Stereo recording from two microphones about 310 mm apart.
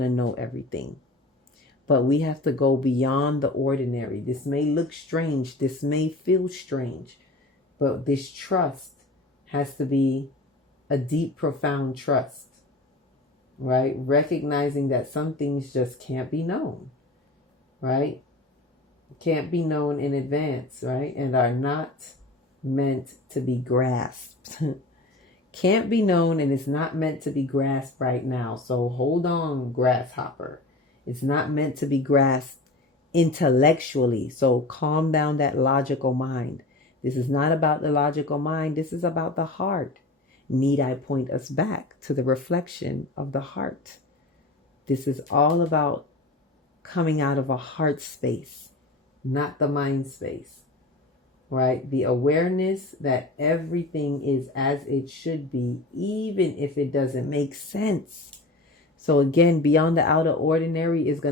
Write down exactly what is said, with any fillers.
to know everything. But we have to go beyond the ordinary. This may look strange. This may feel strange. But this trust has to be a deep, profound trust. Right? Recognizing that some things just can't be known. Right? Can't be known in advance. Right? And are not meant to be grasped. Can't be known and it's not meant to be grasped right now. So hold on, grasshopper. It's not meant to be grasped intellectually. So calm down that logical mind. This is not about the logical mind. This is about the heart. Need I point us back to the reflection of the heart? This is all about coming out of a heart space, not the mind space. Right? The awareness that everything is as it should be, even if it doesn't make sense. So again, beyond the outer ordinary is going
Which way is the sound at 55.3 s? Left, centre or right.
Left.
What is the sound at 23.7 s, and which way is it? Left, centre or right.
Speech, left.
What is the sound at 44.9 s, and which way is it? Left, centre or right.
Speech, left.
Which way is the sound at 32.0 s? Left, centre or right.
Left.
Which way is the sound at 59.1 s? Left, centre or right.
Left.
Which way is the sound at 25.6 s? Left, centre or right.
Left.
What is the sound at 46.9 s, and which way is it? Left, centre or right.
Speech, left.